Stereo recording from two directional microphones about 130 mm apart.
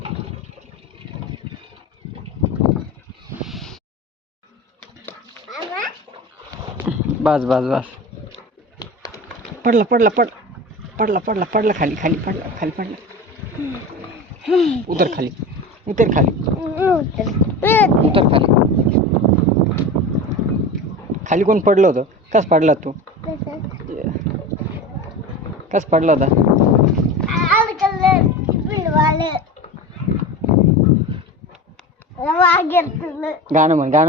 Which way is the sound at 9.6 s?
90° right.